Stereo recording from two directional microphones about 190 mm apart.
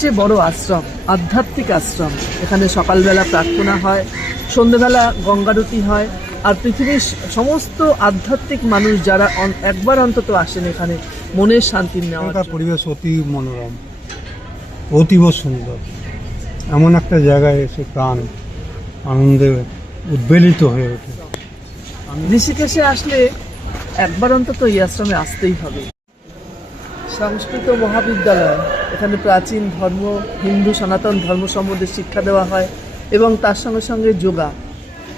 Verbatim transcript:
বড় আশ্রম, আধ্যাত্মিক আশ্রম। এখানে সকালবেলা প্রার্থনা হয়, সন্ধ্যেবেলা গঙ্গারতি হয়, আর পৃথিবীর সমস্ত আধ্যাত্মিক মানুষ যারা একবার অন্তত আসেন এখানে মনের শান্তি নেওয়ার জন্য। পরিবেশ অতি মনোরম, অতীব সুন্দর। এমন একটা জায়গায় এসে প্রাণ আনন্দে উদ্বেলিত হয়ে ওঠে। ঋষিকেশে আসলে একবার অন্তত এই আশ্রমে আসতেই হবে। সংস্কৃত মহাবিদ্যালয়, এখানে প্রাচীন ধর্ম, হিন্দু সনাতন ধর্ম সম্বন্ধে শিক্ষা দেওয়া হয় এবং তার সঙ্গে সঙ্গে যোগা।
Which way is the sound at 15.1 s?
10° left (ahead or behind).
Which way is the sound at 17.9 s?
15° left (ahead or behind).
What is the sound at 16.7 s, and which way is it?
Speech, 15° left (ahead or behind).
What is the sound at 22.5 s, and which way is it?
A man's voice, 20° left (ahead or behind).